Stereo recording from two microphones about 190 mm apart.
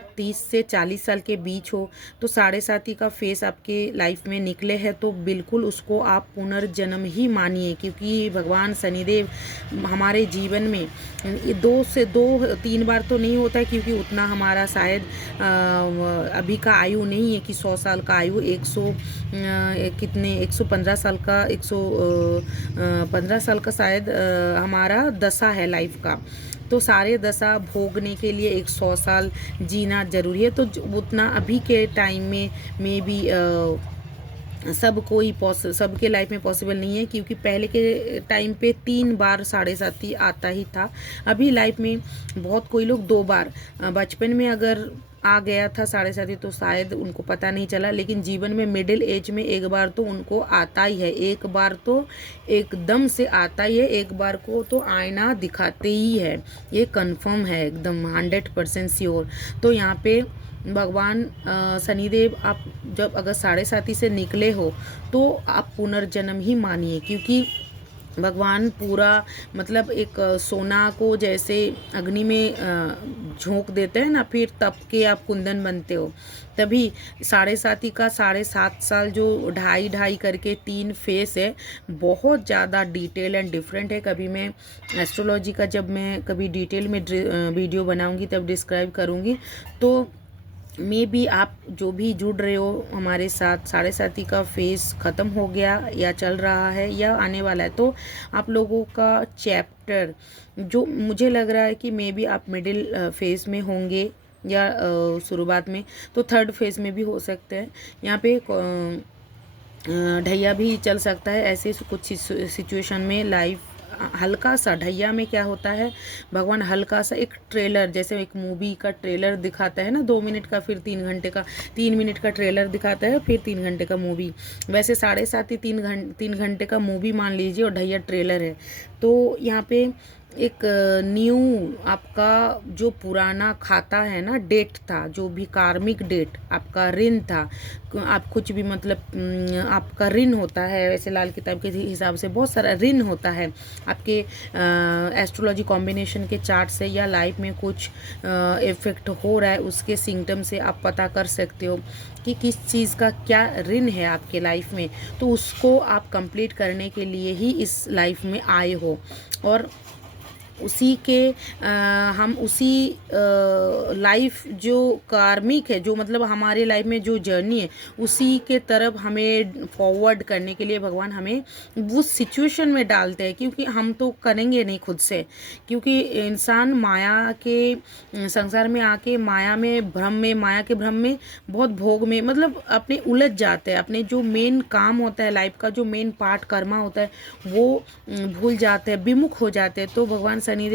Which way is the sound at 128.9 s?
50° left (ahead or behind).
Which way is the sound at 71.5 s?
60° left (ahead or behind).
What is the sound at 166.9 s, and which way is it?
Speech, 65° left (ahead or behind).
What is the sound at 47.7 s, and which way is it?
A woman's voice, 60° left (ahead or behind).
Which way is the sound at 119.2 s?
65° left (ahead or behind).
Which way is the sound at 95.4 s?
65° left (ahead or behind).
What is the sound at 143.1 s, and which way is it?
Speech, 60° left (ahead or behind).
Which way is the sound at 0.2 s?
60° left (ahead or behind).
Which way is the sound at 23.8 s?
60° left (ahead or behind).